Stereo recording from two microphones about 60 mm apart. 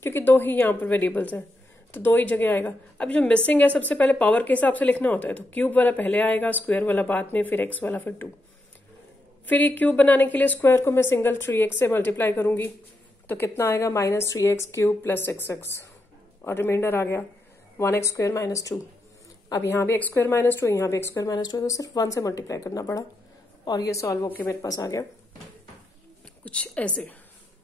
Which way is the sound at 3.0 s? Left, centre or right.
Left.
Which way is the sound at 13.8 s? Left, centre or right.
Left.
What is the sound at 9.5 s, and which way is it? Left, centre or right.
Speech, left.